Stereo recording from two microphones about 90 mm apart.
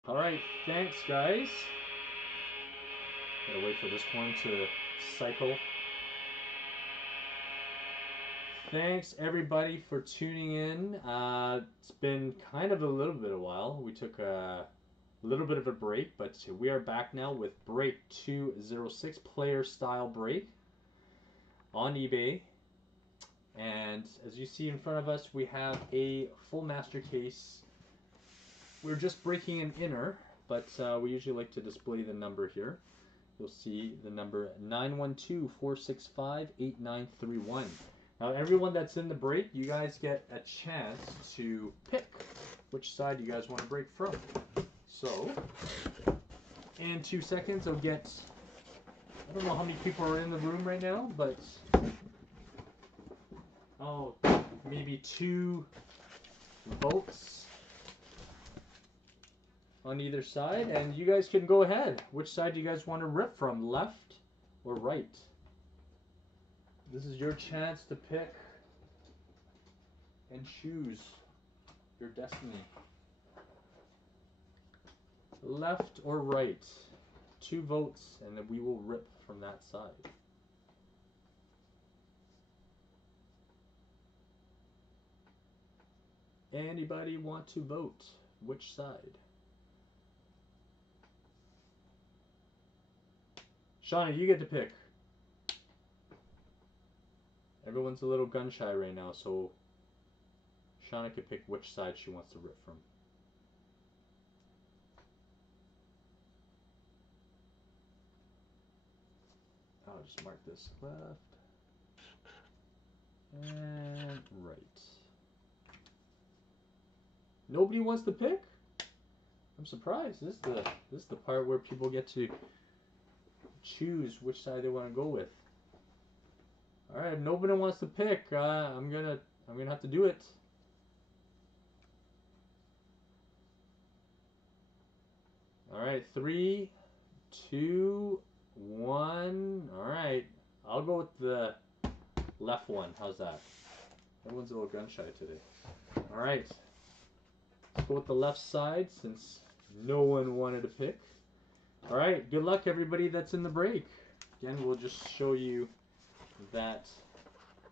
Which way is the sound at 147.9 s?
50° left (ahead or behind).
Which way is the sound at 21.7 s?
60° left (ahead or behind).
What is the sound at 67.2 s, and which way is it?
Speech, 50° left (ahead or behind).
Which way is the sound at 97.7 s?
60° left (ahead or behind).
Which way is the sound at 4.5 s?
20° right (ahead or behind).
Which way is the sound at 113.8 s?
15° left (ahead or behind).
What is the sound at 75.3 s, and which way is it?
Speech, 40° left (ahead or behind).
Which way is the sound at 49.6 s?
35° left (ahead or behind).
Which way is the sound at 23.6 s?
50° left (ahead or behind).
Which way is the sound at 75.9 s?
50° left (ahead or behind).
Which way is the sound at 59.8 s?
60° left (ahead or behind).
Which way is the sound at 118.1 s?
60° left (ahead or behind).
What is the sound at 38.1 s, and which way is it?
Speech, 55° left (ahead or behind).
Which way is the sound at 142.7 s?
40° left (ahead or behind).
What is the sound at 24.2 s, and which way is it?
Speech, 55° left (ahead or behind).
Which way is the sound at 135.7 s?
60° left (ahead or behind).